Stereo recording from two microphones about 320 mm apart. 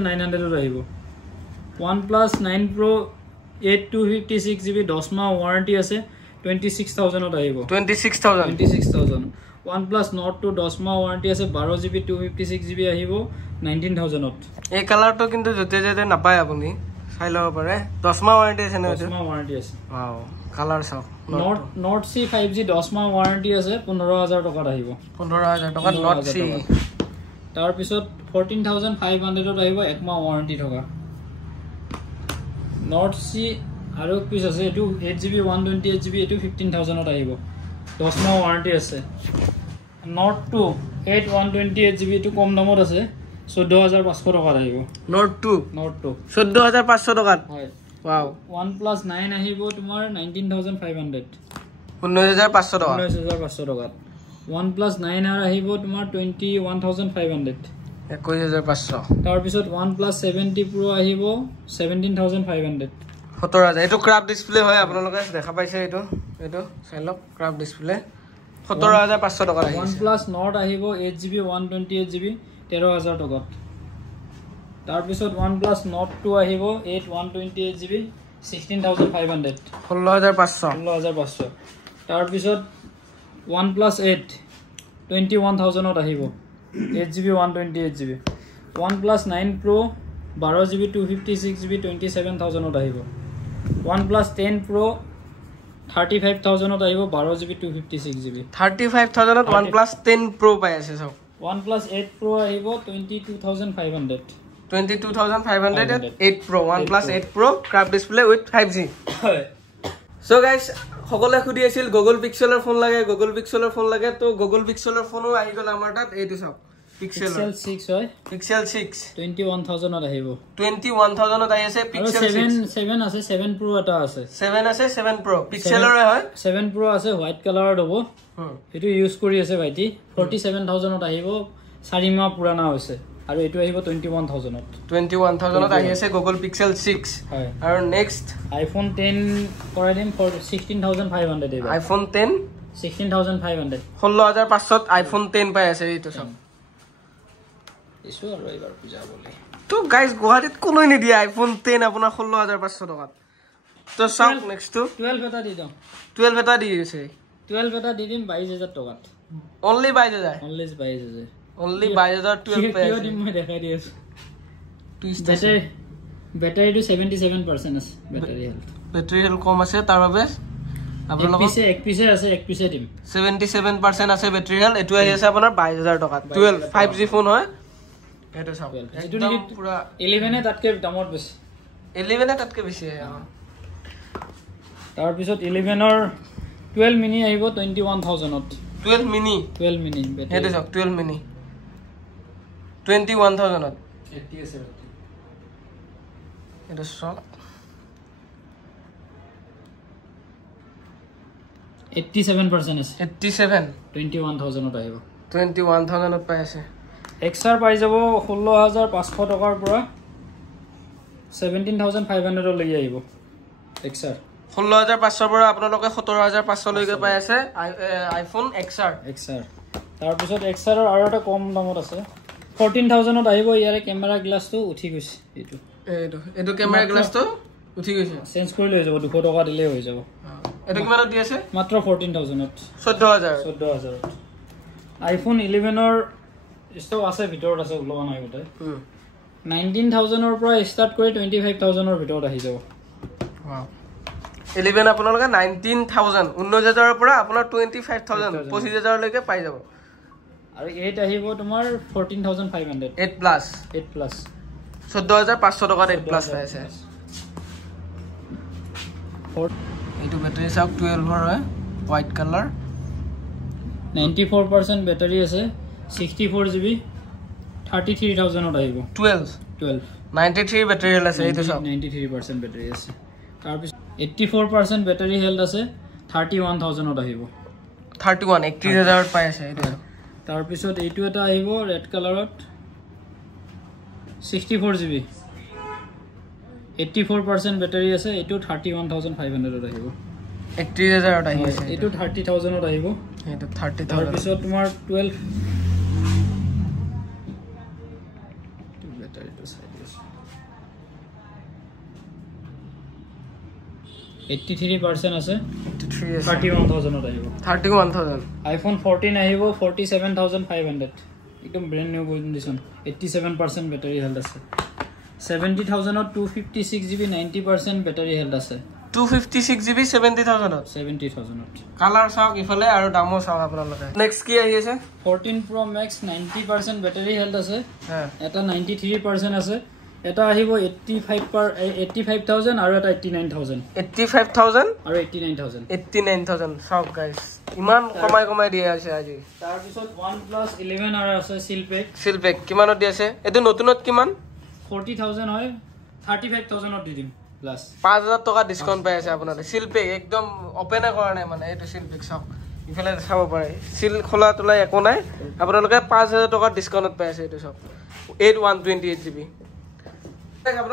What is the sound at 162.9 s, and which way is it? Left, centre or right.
Speech, centre.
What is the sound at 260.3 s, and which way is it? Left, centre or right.
Speech, centre.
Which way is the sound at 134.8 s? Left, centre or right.
Centre.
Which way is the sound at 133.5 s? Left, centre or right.
Left.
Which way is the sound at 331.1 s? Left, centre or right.
Centre.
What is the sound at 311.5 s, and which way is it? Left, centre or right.
Speech, left.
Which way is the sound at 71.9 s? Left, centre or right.
Centre.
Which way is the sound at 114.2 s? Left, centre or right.
Left.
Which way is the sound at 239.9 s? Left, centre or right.
Centre.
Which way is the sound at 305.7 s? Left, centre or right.
Centre.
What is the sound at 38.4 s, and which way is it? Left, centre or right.
Speech, centre.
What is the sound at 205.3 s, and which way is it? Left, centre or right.
Speech, centre.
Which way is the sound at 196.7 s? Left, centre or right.
Centre.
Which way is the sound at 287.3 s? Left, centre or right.
Centre.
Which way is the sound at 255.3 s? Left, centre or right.
Centre.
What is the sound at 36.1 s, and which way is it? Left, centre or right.
Speech, left.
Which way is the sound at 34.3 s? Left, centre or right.
Centre.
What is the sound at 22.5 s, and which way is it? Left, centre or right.
A man's voice, centre.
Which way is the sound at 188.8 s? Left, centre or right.
Centre.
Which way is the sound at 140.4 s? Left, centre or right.
Centre.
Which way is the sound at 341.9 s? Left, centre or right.
Centre.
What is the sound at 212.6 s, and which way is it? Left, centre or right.
Speech, left.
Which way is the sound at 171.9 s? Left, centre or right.
Left.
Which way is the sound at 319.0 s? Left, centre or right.
Centre.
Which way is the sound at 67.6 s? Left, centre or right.
Centre.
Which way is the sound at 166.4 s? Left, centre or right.
Left.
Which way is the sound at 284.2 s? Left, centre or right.
Centre.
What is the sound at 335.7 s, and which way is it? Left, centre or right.
Speech, centre.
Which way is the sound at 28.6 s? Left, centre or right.
Centre.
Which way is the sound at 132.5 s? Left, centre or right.
Centre.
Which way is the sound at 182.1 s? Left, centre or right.
Centre.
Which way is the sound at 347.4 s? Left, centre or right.
Centre.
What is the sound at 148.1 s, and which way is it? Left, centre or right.
A man's voice, left.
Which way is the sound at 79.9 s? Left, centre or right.
Centre.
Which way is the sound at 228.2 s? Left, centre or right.
Left.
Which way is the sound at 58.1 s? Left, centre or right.
Centre.